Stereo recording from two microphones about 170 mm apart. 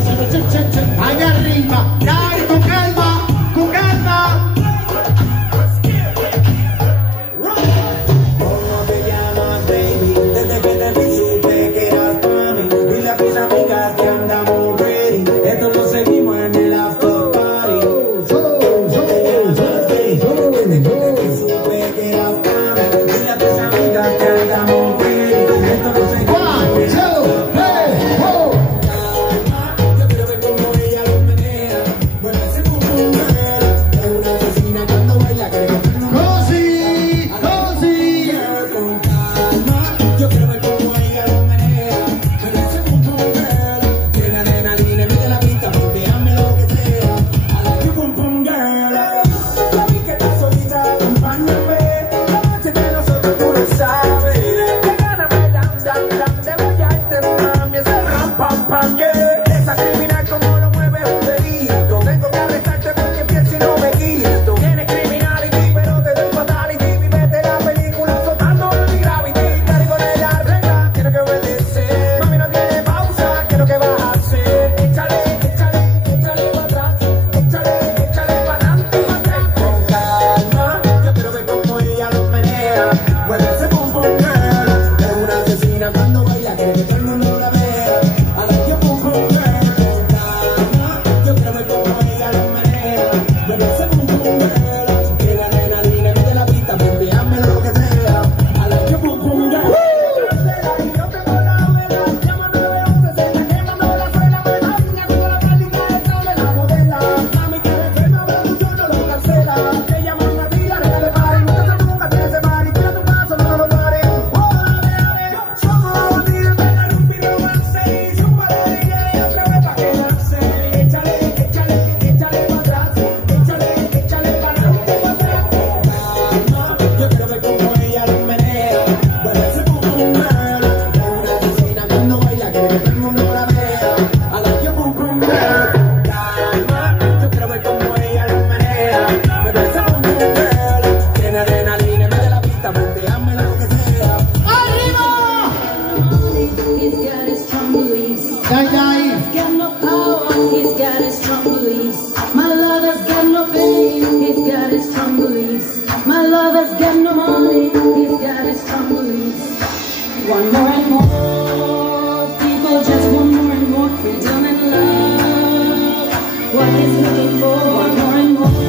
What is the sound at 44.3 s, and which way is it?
Music, 75° left (ahead or behind).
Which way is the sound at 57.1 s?
15° right (ahead or behind).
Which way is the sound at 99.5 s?
35° left (ahead or behind).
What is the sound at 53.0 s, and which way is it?
Music, 20° left (ahead or behind).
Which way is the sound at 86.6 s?
40° left (ahead or behind).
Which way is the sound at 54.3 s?
Centre (ahead or behind).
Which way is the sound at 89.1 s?
40° left (ahead or behind).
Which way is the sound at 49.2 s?
40° left (ahead or behind).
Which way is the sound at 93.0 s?
45° left (ahead or behind).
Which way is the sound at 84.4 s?
Centre (ahead or behind).